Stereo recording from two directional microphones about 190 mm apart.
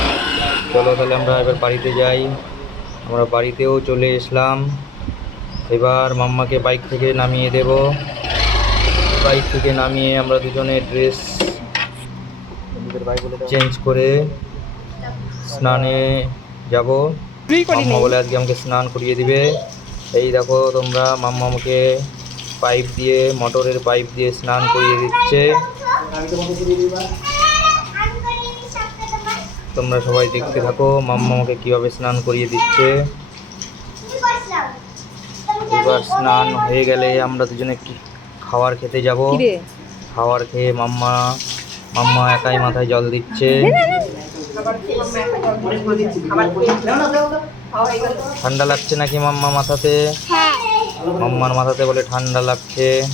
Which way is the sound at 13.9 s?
20° left (ahead or behind).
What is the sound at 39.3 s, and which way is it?
Speech, 5° right (ahead or behind).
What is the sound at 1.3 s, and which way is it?
A man's voice, 20° left (ahead or behind).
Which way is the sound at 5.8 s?
20° left (ahead or behind).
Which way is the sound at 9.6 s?
15° left (ahead or behind).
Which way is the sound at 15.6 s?
15° left (ahead or behind).